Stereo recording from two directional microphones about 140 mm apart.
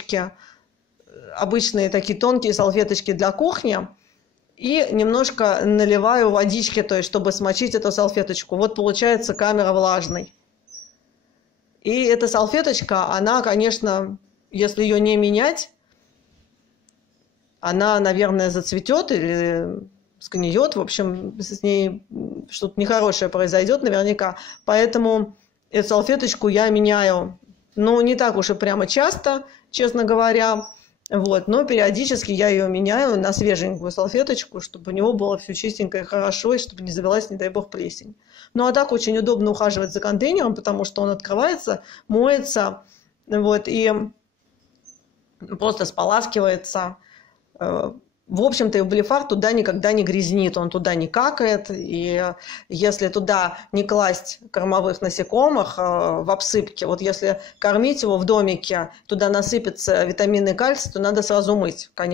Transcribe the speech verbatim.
обычные такие тонкие салфеточки для кухни, и немножко наливаю водички, то есть чтобы смочить эту салфеточку. Вот получается камера влажной. И эта салфеточка, она, конечно, если ее не менять, она, наверное, зацветет или сгниет. В общем, с ней что-то нехорошее произойдет наверняка. Поэтому эту салфеточку я меняю, ну, не так уж и прямо часто, честно говоря. Вот, но периодически я ее меняю на свеженькую салфеточку, чтобы у него было все чистенько и хорошо, и чтобы не завелась, не дай бог, плесень. Ну, а так очень удобно ухаживать за контейнером, потому что он открывается, моется, вот, и просто споласкивается. В общем-то, и Блефар туда никогда не грязнит, он туда не какает, и если туда не класть кормовых насекомых в обсыпке, вот если кормить его в домике, туда насыпется витаминный кальций, то надо сразу мыть, конечно.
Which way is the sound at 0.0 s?
30° left (ahead or behind).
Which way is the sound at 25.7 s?
30° left (ahead or behind).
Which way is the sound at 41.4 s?
35° left (ahead or behind).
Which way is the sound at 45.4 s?
35° left (ahead or behind).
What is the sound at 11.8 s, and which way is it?
Speech, 30° left (ahead or behind).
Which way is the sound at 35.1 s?
10° left (ahead or behind).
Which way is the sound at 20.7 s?
30° left (ahead or behind).